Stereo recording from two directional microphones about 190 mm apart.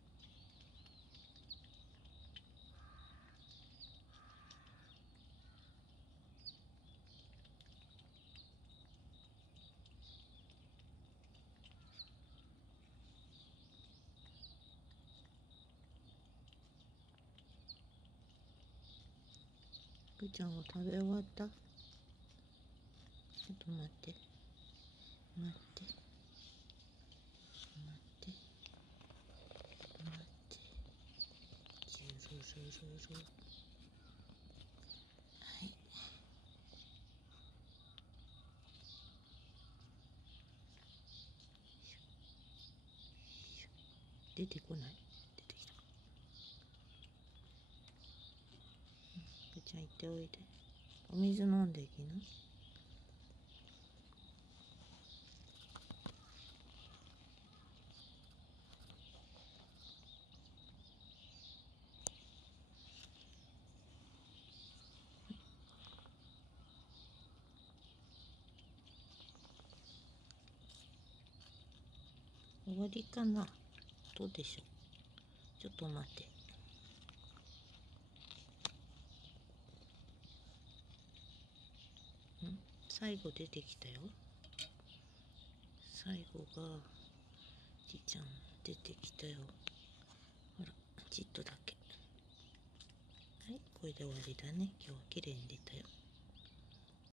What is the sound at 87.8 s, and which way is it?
Speech, 10° right (ahead or behind).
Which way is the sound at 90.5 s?
5° right (ahead or behind).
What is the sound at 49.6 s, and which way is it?
Speech, 10° right (ahead or behind).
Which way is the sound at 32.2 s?
20° right (ahead or behind).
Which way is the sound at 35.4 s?
20° right (ahead or behind).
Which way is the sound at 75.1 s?
5° right (ahead or behind).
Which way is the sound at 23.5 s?
15° right (ahead or behind).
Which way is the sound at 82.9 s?
5° right (ahead or behind).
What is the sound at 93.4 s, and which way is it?
Speech, 5° right (ahead or behind).